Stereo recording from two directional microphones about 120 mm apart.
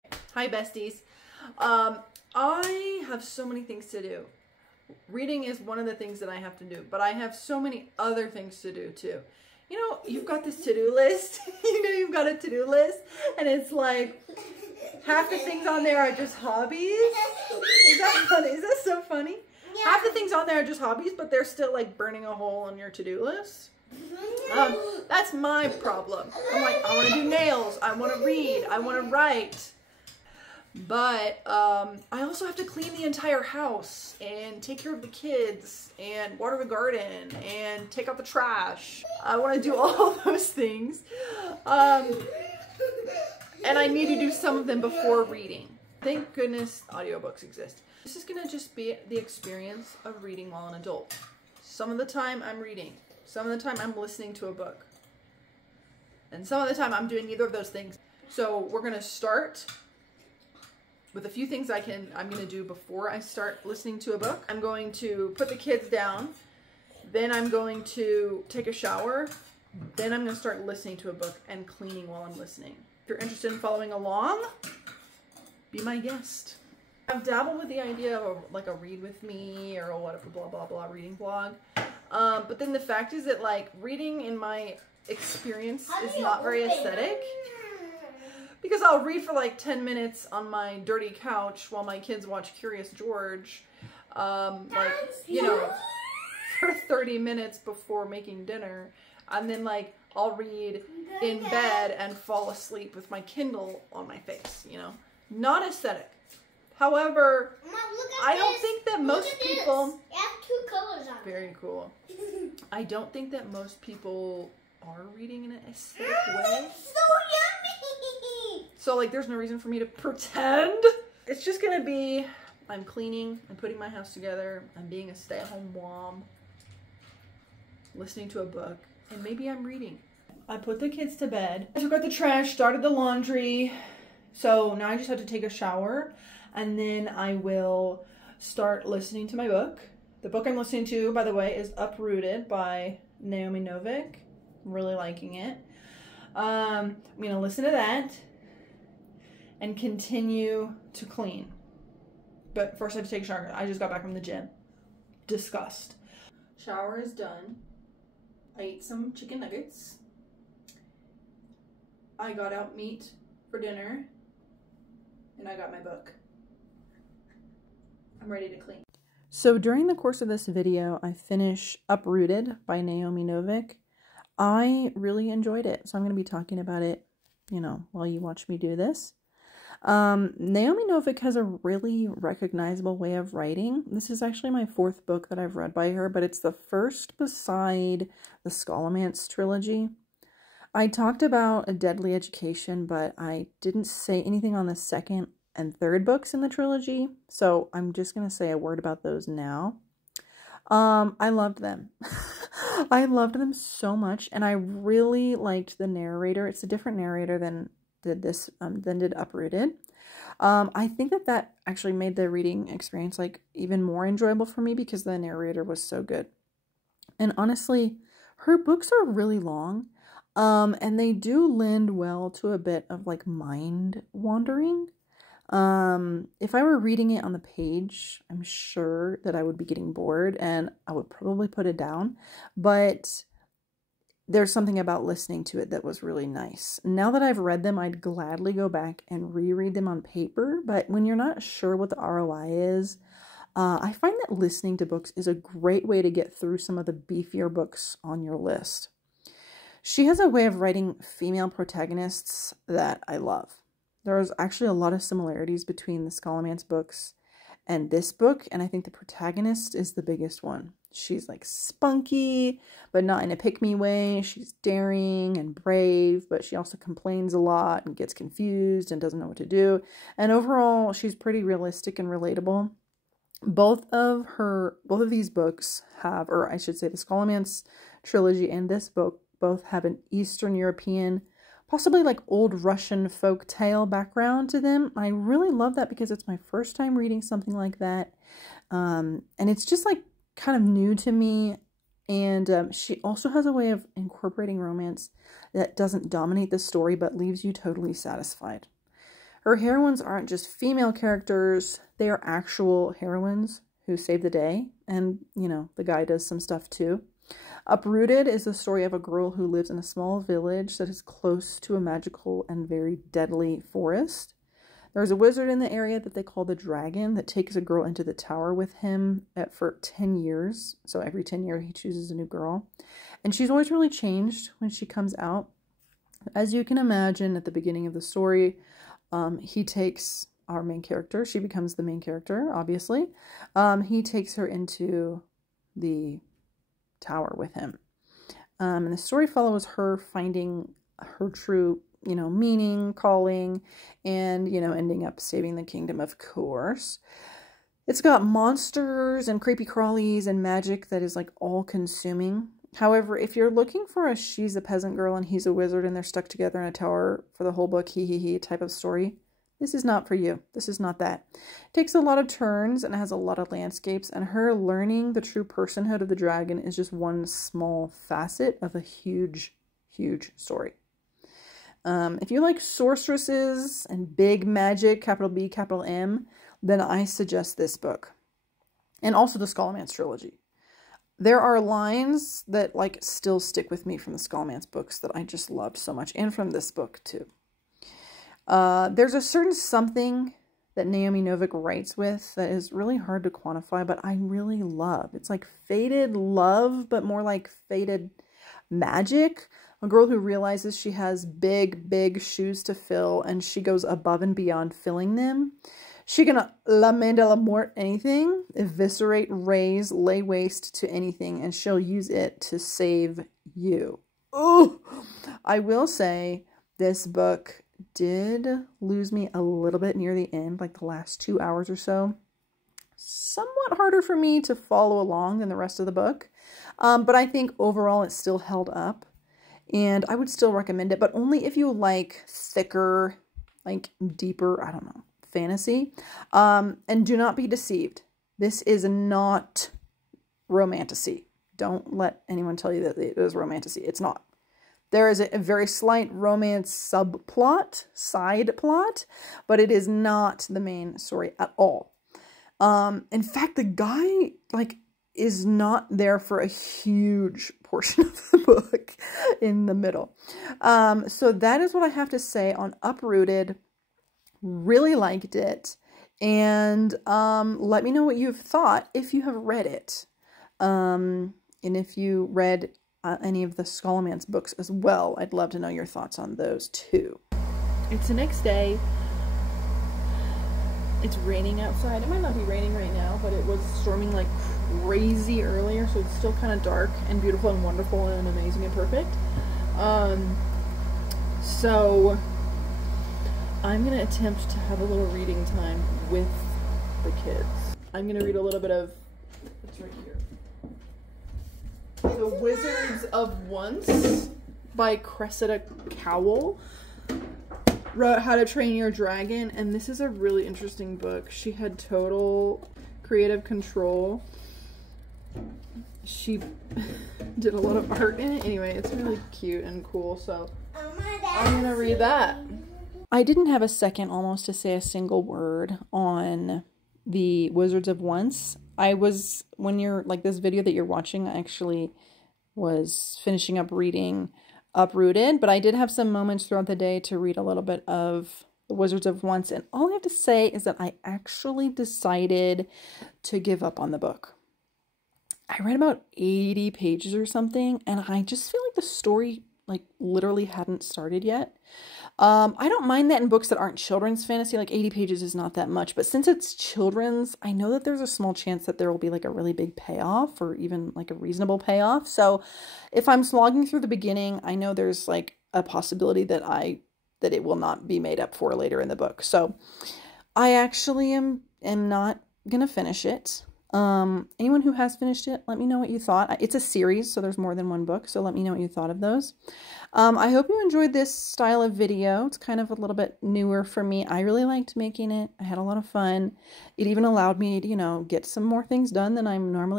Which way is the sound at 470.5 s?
25° left (ahead or behind).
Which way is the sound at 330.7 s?
30° left (ahead or behind).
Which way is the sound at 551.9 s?
35° left (ahead or behind).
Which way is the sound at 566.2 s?
40° left (ahead or behind).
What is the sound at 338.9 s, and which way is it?
Speech, 25° left (ahead or behind).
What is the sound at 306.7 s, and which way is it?
Speech, 25° left (ahead or behind).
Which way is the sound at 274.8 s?
20° left (ahead or behind).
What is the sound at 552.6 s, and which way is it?
Speech, 35° left (ahead or behind).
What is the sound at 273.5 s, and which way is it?
Speech, 15° left (ahead or behind).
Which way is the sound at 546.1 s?
45° left (ahead or behind).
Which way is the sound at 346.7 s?
25° left (ahead or behind).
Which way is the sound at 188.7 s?
20° left (ahead or behind).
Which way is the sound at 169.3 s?
20° left (ahead or behind).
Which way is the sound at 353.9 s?
20° left (ahead or behind).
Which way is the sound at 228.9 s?
5° right (ahead or behind).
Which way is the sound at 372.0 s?
20° left (ahead or behind).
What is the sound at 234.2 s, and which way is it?
A woman's voice, 25° left (ahead or behind).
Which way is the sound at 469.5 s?
30° left (ahead or behind).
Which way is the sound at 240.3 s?
Centre (ahead or behind).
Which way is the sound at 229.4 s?
25° left (ahead or behind).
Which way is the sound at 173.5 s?
25° left (ahead or behind).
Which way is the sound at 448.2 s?
25° left (ahead or behind).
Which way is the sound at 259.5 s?
25° left (ahead or behind).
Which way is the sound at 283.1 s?
20° left (ahead or behind).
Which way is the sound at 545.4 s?
35° left (ahead or behind).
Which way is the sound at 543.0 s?
25° left (ahead or behind).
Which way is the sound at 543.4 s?
35° left (ahead or behind).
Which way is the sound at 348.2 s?
20° left (ahead or behind).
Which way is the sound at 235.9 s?
30° left (ahead or behind).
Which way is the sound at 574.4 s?
30° left (ahead or behind).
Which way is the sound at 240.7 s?
20° left (ahead or behind).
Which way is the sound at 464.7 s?
20° left (ahead or behind).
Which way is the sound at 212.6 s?
35° left (ahead or behind).